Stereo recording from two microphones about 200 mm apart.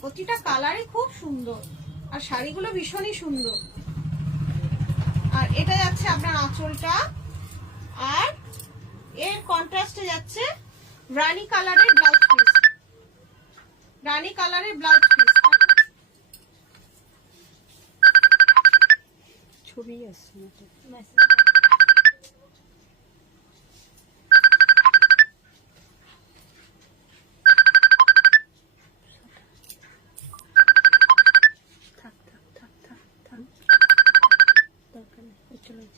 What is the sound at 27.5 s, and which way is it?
Ringtone, 45° right (ahead or behind).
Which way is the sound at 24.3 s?
50° right (ahead or behind).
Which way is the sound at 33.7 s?
45° right (ahead or behind).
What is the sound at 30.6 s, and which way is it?
Music, 50° right (ahead or behind).